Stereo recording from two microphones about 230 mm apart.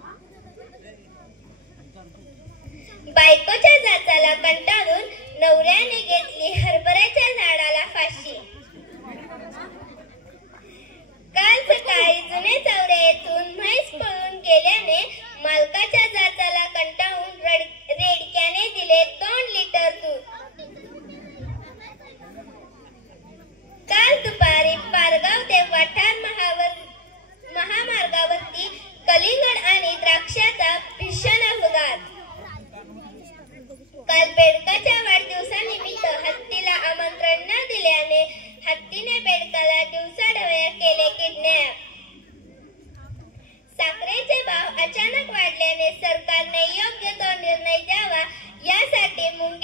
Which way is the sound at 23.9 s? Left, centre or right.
Left.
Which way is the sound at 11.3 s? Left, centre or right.
Left.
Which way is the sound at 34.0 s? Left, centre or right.
Left.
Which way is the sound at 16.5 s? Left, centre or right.
Left.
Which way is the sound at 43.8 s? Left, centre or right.
Left.